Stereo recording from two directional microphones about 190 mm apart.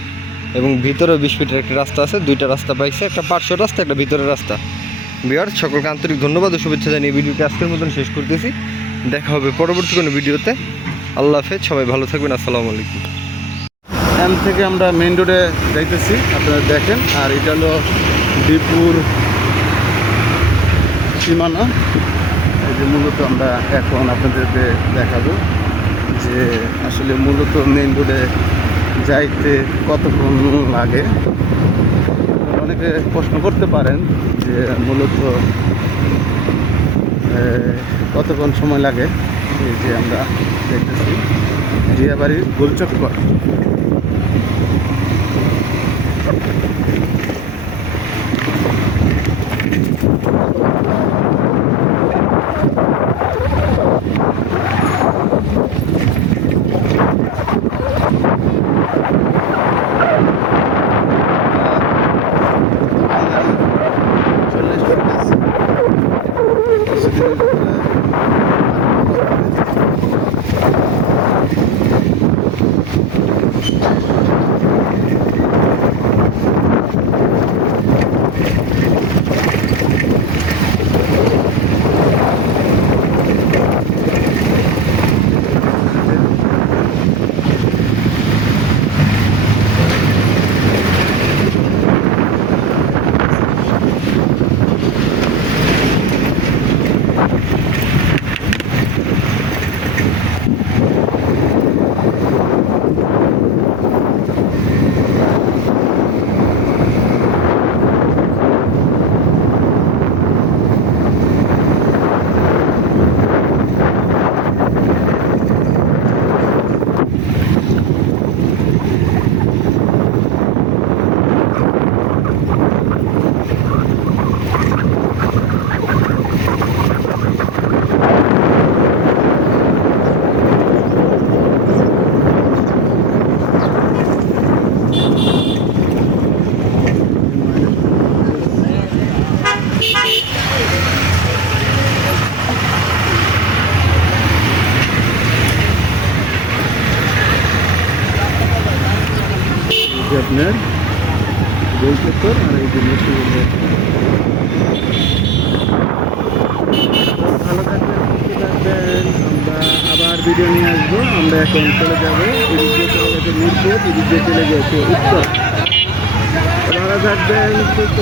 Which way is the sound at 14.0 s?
15° left (ahead or behind).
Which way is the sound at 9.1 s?
5° left (ahead or behind).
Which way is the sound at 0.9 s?
35° left (ahead or behind).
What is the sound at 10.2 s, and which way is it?
Speech, 20° left (ahead or behind).